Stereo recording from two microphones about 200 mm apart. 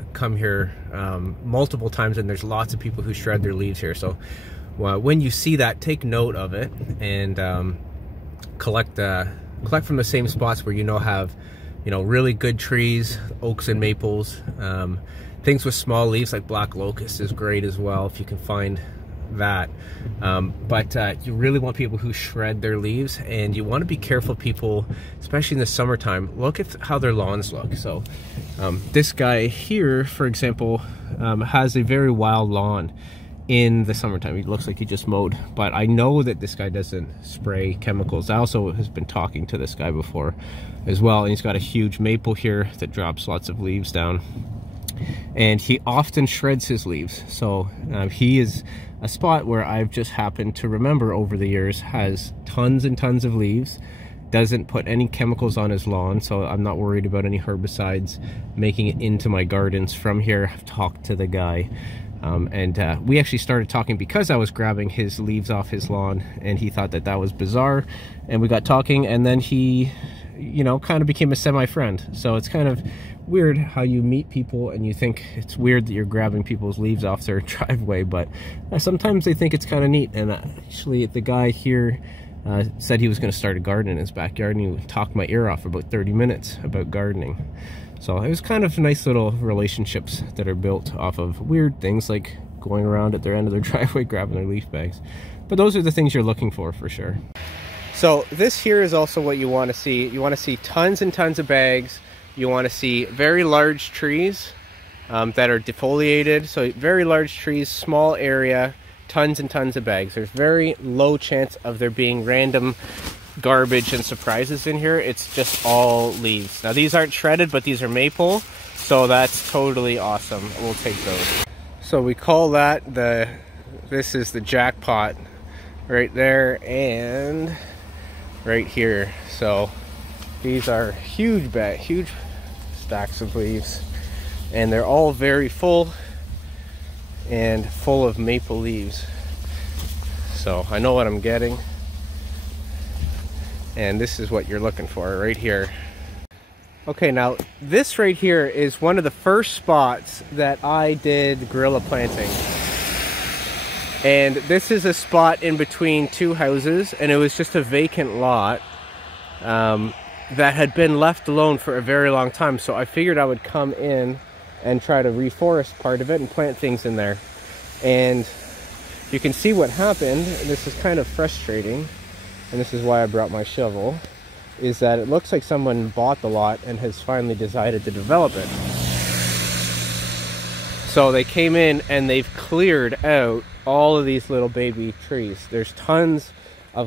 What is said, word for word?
come here um, multiple times, and there's lots of people who shred their leaves here. So uh, when you see that, take note of it, and um, collect uh, collect from the same spots where you know have, you know, really good trees, oaks and maples. Um, things with small leaves like black locust is great as well if you can find that. Um, but uh, you really want people who shred their leaves, and you want to be careful, people, especially in the summertime. Look at how their lawns look. So um, this guy here, for example, um, has a very wild lawn in the summertime. He looks like he just mowed, but I know that this guy doesn't spray chemicals. I also has been talking to this guy before as well, and he's got a huge maple here that drops lots of leaves down, and he often shreds his leaves. So uh, he is a spot where I've just happened to remember over the years has tons and tons of leaves, doesn't put any chemicals on his lawn, so I'm not worried about any herbicides making it into my gardens from here. I've talked to the guy, um, and uh, we actually started talking because I was grabbing his leaves off his lawn, and he thought that that was bizarre, and we got talking, and then he, you know, kind of became a semi-friend. So it's kind of weird how you meet people and you think it's weird that you're grabbing people's leaves off their driveway, but uh, sometimes they think it's kind of neat. And uh, actually the guy here uh, said he was going to start a garden in his backyard, and he talked my ear off for about thirty minutes about gardening. So it was kind of nice little relationships that are built off of weird things like going around at their end of their driveway grabbing their leaf bags. But those are the things you're looking for for sure. So this here is also what you want to see. You want to see tons and tons of bags. You want to see very large trees um, that are defoliated. So very large trees, small area, tons and tons of bags. There's very low chance of there being random garbage and surprises in here. It's just all leaves. Now these aren't shredded, but these are maple. So that's totally awesome. We'll take those. So we call that the, this is the jackpot right there and right here. So these are huge bag, huge stacks of leaves, and they're all very full and full of maple leaves. So I know what I'm getting, and this is what you're looking for right here. Okay, now this right here is one of the first spots that I did guerrilla planting. And this is a spot in between two houses, and it was just a vacant lot um, that had been left alone for a very long time. So I figured I would come in and try to reforest part of it and plant things in there. And you can see what happened. This is kind of frustrating, and this is why I brought my shovel, is that it looks like someone bought the lot and has finally decided to develop it. So they came in and they've cleared out all of these little baby trees. There's tons of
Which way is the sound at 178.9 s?
55° right (ahead or behind).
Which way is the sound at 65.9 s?
Centre (ahead or behind).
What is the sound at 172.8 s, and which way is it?
Speech, 20° right (ahead or behind).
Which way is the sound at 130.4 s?
10° left (ahead or behind).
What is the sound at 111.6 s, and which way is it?
Speech, 10° right (ahead or behind).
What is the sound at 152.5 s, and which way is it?
Ocean, 40° left (ahead or behind).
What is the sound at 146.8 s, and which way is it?
Speech, 5° right (ahead or behind).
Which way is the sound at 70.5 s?
5° left (ahead or behind).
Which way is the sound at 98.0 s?
15° right (ahead or behind).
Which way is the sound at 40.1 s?
Centre (ahead or behind).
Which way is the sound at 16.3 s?
10° right (ahead or behind).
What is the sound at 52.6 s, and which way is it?
Speech, 5° right (ahead or behind).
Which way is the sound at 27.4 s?
15° left (ahead or behind).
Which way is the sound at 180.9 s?
Centre (ahead or behind).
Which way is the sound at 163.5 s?
15° right (ahead or behind).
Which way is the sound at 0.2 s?
5° right (ahead or behind).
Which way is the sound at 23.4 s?
5° right (ahead or behind).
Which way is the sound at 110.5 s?
30° right (ahead or behind).